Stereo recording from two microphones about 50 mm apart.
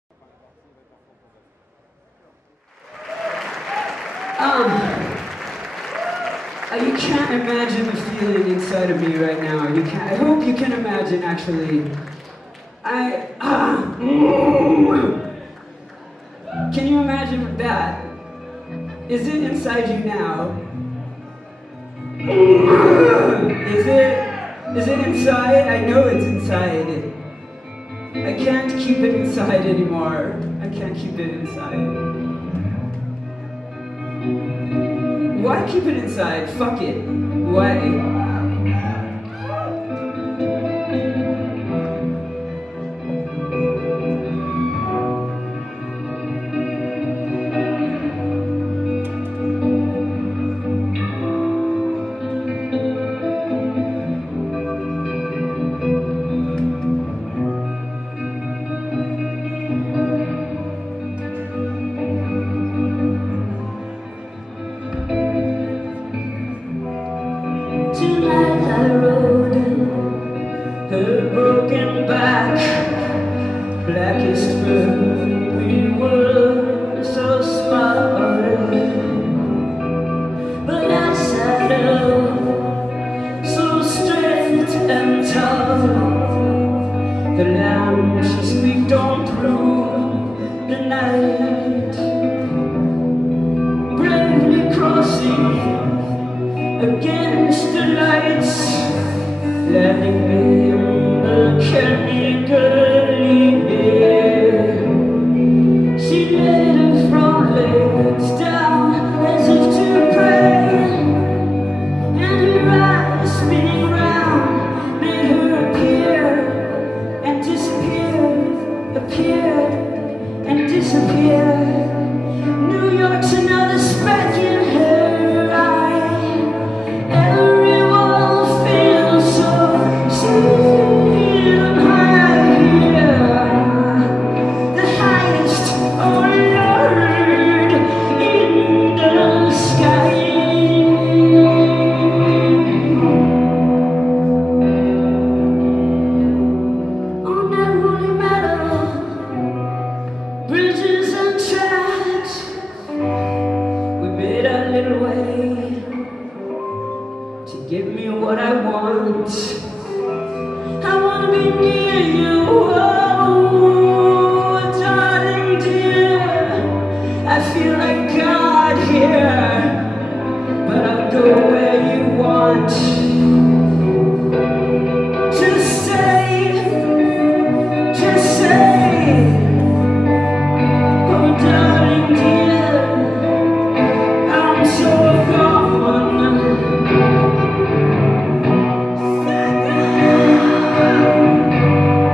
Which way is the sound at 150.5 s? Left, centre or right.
Centre.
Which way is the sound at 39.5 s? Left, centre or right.
Centre.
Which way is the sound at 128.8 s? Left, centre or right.
Centre.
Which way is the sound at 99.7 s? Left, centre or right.
Centre.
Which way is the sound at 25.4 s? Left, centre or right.
Centre.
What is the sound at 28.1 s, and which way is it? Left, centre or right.
A woman's voice, centre.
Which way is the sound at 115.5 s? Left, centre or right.
Centre.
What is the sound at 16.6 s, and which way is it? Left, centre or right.
Music, centre.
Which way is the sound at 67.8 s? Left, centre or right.
Centre.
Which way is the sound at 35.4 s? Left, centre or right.
Centre.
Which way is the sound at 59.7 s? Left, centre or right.
Centre.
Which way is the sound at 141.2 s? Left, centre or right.
Centre.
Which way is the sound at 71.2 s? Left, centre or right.
Centre.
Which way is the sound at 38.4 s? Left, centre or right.
Centre.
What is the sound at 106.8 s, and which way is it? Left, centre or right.
Music, centre.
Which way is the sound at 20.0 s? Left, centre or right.
Centre.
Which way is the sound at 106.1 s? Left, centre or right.
Centre.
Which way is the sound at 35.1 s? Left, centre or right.
Centre.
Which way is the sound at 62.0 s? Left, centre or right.
Centre.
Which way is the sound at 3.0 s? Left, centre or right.
Centre.